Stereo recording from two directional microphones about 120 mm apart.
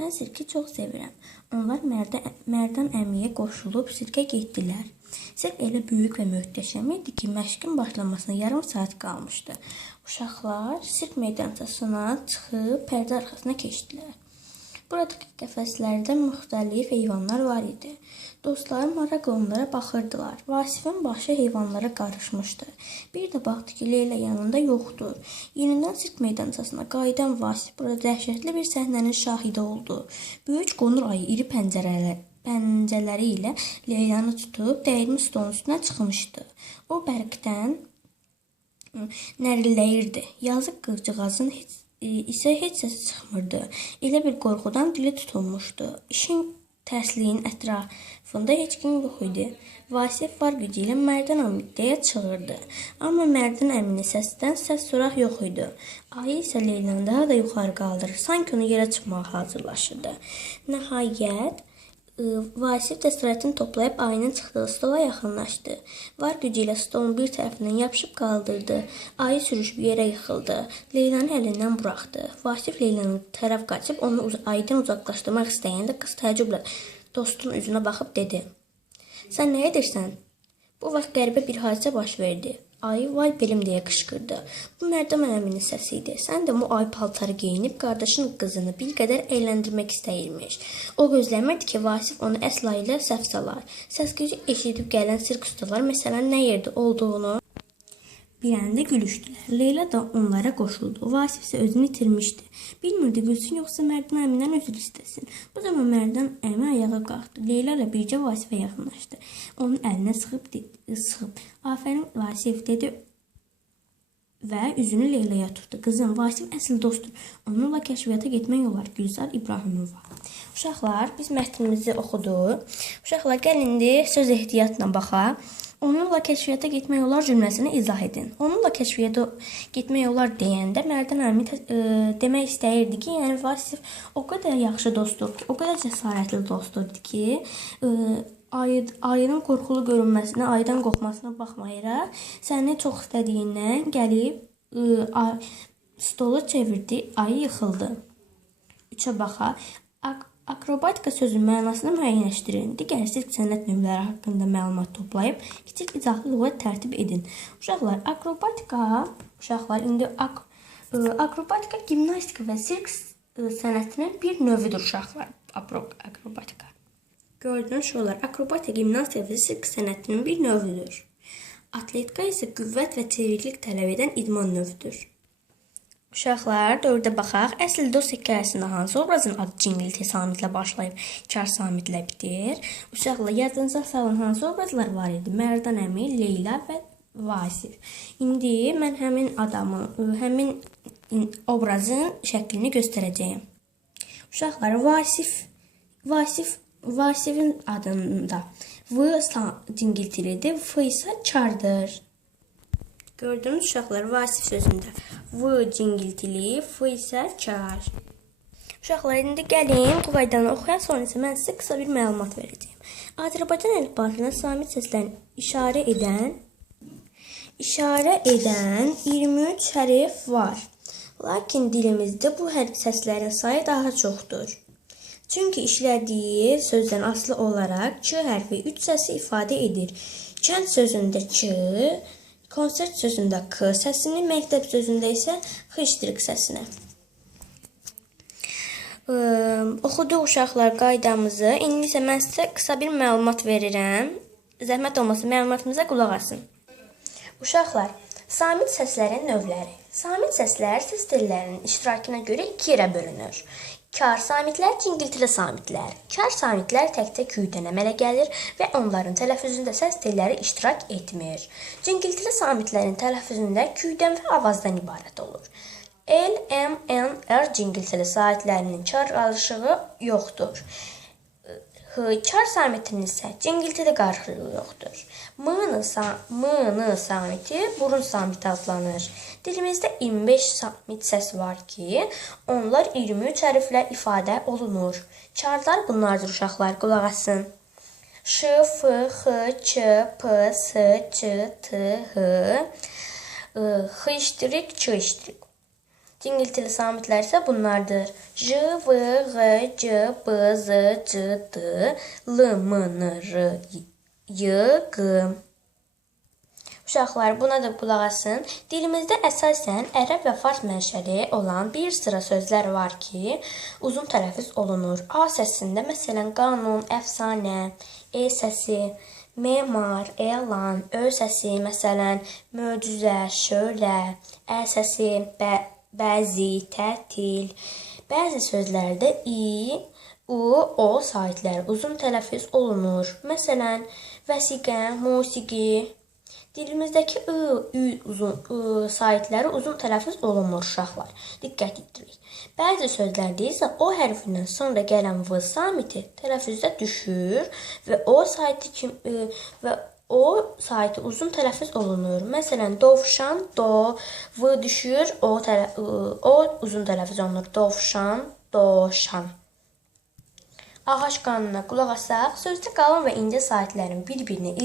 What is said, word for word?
Mən sirki çox sevirəm. Onlar Mərdə, Mərdəm əmiyə qoşulub sirkə getdilər. Sirk elə böyük və möhtəşəm idi ki, məşqin başlamasına yarım saat qalmışdı. Uşaqlar sirk meydançasına çıxıb pərdə arxasına keçdilər. Buradakı qəfəslərdə müxtəlif heyvanlar var idi. Dostları maraqla onlara baxırdılar. Vasifin başı heyvanlara qarışmışdı. Bir də baxdı ki, Leyla yanında yoxdur. Yenidən sirk meydançasına qayıdan Vasif burada dəhşətli bir səhnənin şahidi oldu. Böyük qonur ayı iri pəncərələr Pəncələri ilə Leylanı tutub dəyirmi stolun üstünə çıxmışdı. O bərkdən nərilləyirdi. Yazıq qızcığazın heç, e, isə heç səsi çıxmırdı. Elə bir qorxudan dili tutulmuşdu. İşin tərsliyin ətrafında heç kim yox idi. Vasif var gücü ilə Mərdən əmi deyə çığırdı. Amma Mərdən əminin səsdən səs soraq yox idi. Ayı isə Leylanı daha da yuxarı qaldırır. Sanki onu yerə çıxmağa hazırlaşırdı. Nəhayət Vasif cəsarətini toplayıb ayının çıxdığı stola yaxınlaşdı. Var gücü ilə stolun bir tərəfindən yapışıb qaldırdı. Ayı sürüşüb yerə yıxıldı. Leylanı əlindən buraxdı. Vasif Leylanın tərəf qaçıb onu ayıdan uzaqlaşdırmaq istəyəndə qız təəccüblə dostun üzünə baxıb dedi. Sən nə edirsən? Bu vaxt qəribə bir hadisə baş verdi. Ayı vay belim deyə qışqırdı. Bu Mərdəm əminin səsi idi. Sən də o ay paltarı geyinib qardaşın qızını bir qədər əyləndirmək istəyirmiş. O gözləmirdi ki, Vasif onu əsla ilə səhv salar. Səs-küyü eşidib gələn sirk ustalar məsələnin nə yerdə olduğunu bir anda gülüşdülər. Leyla da onlara qoşuldu. Vasif isə özünü itirmişdi. Bilmirdi gülsün yoxsa Mərdən əmindən özür istəsin. Bu zaman Mərdən əmi ayağa qalxdı. Leyla ilə bircə Vasifə yaxınlaşdı. Onun əlinə sıxıb, sıxıb. Afərin Vasif dedi və üzünü Leylaya tutdu. Qızım, Vasif əsl dostdur. Onunla kəşfiyyata getmək olar. Gülzar İbrahimova. Uşaqlar, biz mətnimizi oxuduq. Uşaqlar, gəlin indi söz ehtiyatla baxaq. Onunla kəşfiyyata getmək olar cümləsini izah edin. Onunla kəşfiyyata getmək olar deyəndə Mərdən əmi e, demək istəyirdi ki, yəni Vasif o qədər yaxşı dostdur ki, o qədər cəsarətli dostdur ki, e, ayı, ayının qorxulu görünməsinə, ayıdan qorxmasına baxmayaraq, səni çox istədiyindən gəlib e, stolu çevirdi, ayı yıxıldı. Üçə baxa. Ak Akrobatika sözün mənasını müəyyənləşdirin. Digər sirk sənət növləri haqqında məlumat toplayıb kiçik izahlı lüğət tərtib edin. Uşaqlar, akrobatika, uşaqlar indi ak akrobatika gimnastika və sirk sənətinin bir növüdür uşaqlar. Akrobatika. Gördüyünüz olar, akrobatika gimnastika və sirk sənətinin bir növüdür. Atletika isə qüvvət və çeviklik tələb edən idman növüdür. Uşaqlar, dövrdə baxaq. Əsl dost hekayəsində hansı obrazın adı cingil tesamitlə başlayıb, kar samitlə bitir? Uşaqlar, yadınıza salın hansı obrazlar var idi? Mərdən əmi, Leyla və Vasif. İndi mən həmin adamı, həmin obrazın şəklini göstərəcəyim. Uşaqlar, Vasif, Vasif, Vasifin adında V dingiltilidir, F ise çardır. Gördünüz uşaqlar, Vasif sözündə V dingiltili, F ise çar. Uşaqlar, indi gəlin bu qaydanı oxuyaq, sonra isə mən sizə qısa bir məlumat verəcəyim. Azərbaycan əlifbasına samit səslərini işarə edən işarə edən iyirmi üç hərf var. Lakin dilimizdə bu səslərin sayı daha çoxdur. Çünki işlədiyi sözdən asılı olaraq Ç hərfi üç səsi ifadə edir. Kənd sözündə Ç, konsert sözündə K səsini, məktəb sözündə isə X səsini. Ee, oxuduq uşaqlar qaydamızı. İndi isə mən sizə qısa bir məlumat verirəm. Zəhmət olmasa məlumatımıza qulaq asın. Uşaqlar, samit səslərin növləri. Samit səslər səs tellərinin iştirakına görə iki yerə bölünür. Kar samitlər, cingiltili samitlər. Kar samitlər təkcə küydən əmələ gəlir və onların tələffüzündə səs telləri iştirak etmir. Cingiltili samitlərin tələffüzündə küydən və avazdan ibarət olur. L, M, N, R cingiltili samitlərinin kar qarışığı yoxdur. H, kar samitinin isə cingiltili qarışığı yoxdur. M-nın samiti burun samiti adlanır. Dilimizdə iyirmi beş samit səs var ki, onlar iyirmi üç hərflə ifadə olunur. Karlar bunlardır uşaqlar, qulaq asın. Ş, F, X, Ç, P, S, Ç, T, H, X iştirik, Ç iştirik. Cingiltili samitlər isə bunlardır. J, V, G, C, B, Z, C, D, L, M, N, R, Y, G. Uşaqlar, buna da qulaq asın. Dilimizdə əsasən ərəb və fars mənşəli olan bir sıra sözlər var ki, uzun tələffüz olunur. A səsində məsələn qanun, əfsanə, E səsi, memar, elan, Ö səsi, məsələn möcüzə, şölə, Ə səsi, bə bəzi, tətil. Bəzi sözlərdə i, u, o saitlər uzun tələffüz olunur. Məsələn, vəsiqə, musiqi. Dilimizdəki ı, ü uzun ı, saitləri uzun tələffüz olunmur uşaqlar. Diqqət edirik. Bəzi sözlərdə isə o hərfindən sonra gələn v samiti tələffüzdə düşür və o saiti kim ı, və o saiti uzun tələffüz olunur. Məsələn, dovşan, do, v düşür, o, tələ, o uzun tələffüz olunur. Dovşan, doşan. Ağac qanuna qulaq asaq, sözdə qalın və incə saitlərin bir-birini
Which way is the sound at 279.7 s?
5° right (ahead or behind).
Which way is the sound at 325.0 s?
50° left (ahead or behind).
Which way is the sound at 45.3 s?
20° right (ahead or behind).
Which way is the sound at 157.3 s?
60° right (ahead or behind).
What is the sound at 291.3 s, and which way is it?
Speech, 20° left (ahead or behind).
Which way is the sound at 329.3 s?
5° left (ahead or behind).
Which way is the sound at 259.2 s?
15° left (ahead or behind).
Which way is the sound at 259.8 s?
5° right (ahead or behind).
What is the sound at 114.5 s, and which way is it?
A woman's voice, 45° right (ahead or behind).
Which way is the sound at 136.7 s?
55° right (ahead or behind).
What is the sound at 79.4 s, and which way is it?
Speech, 35° right (ahead or behind).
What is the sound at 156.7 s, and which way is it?
Speech, 40° right (ahead or behind).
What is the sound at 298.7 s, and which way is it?
A woman's voice, 5° right (ahead or behind).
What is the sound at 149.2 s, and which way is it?
A woman's voice, 55° right (ahead or behind).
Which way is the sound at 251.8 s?
10° left (ahead or behind).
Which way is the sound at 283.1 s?
15° left (ahead or behind).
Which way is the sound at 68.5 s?
35° right (ahead or behind).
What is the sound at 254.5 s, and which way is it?
A woman's voice, 5° right (ahead or behind).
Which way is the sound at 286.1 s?
35° left (ahead or behind).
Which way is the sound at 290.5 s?
5° right (ahead or behind).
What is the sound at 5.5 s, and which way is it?
Speech, 30° right (ahead or behind).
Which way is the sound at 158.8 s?
5° right (ahead or behind).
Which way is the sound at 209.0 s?
35° right (ahead or behind).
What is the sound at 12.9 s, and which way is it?
Speech, 30° right (ahead or behind).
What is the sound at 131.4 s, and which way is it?
A woman's voice, 60° right (ahead or behind).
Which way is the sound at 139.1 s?
55° right (ahead or behind).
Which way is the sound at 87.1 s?
40° right (ahead or behind).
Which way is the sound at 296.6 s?
5° right (ahead or behind).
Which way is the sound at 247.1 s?
Centre (ahead or behind).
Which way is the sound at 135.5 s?
20° right (ahead or behind).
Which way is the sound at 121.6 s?
25° right (ahead or behind).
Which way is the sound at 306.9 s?
5° left (ahead or behind).